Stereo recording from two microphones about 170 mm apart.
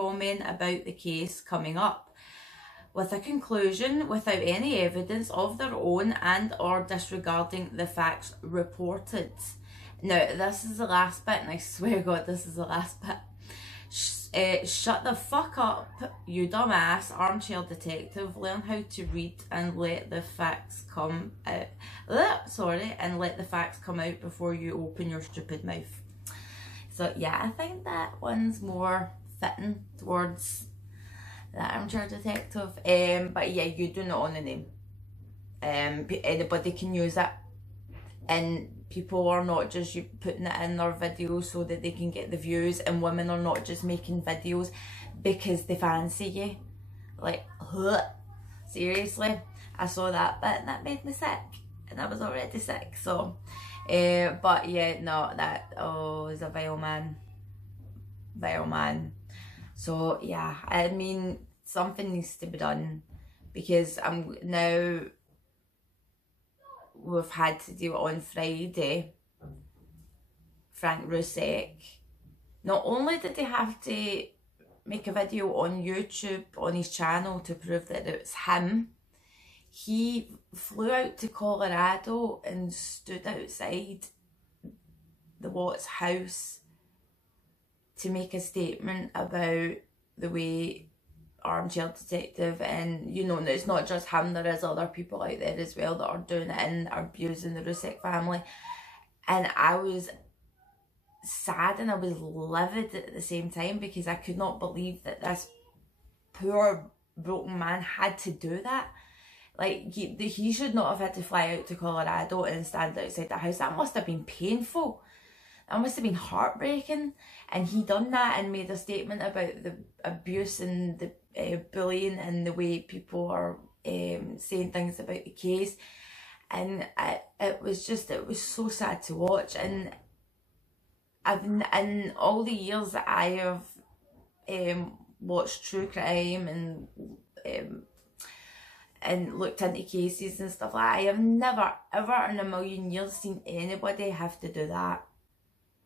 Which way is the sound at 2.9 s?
Centre (ahead or behind).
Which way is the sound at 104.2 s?
10° left (ahead or behind).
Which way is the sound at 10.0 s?
Centre (ahead or behind).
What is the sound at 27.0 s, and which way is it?
Speech, 10° left (ahead or behind).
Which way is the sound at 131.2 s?
5° left (ahead or behind).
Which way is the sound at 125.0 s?
5° left (ahead or behind).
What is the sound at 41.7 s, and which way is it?
Speech, 5° left (ahead or behind).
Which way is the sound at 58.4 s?
5° left (ahead or behind).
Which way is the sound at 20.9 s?
5° right (ahead or behind).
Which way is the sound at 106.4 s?
5° left (ahead or behind).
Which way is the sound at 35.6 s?
5° left (ahead or behind).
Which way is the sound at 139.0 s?
5° left (ahead or behind).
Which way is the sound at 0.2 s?
Centre (ahead or behind).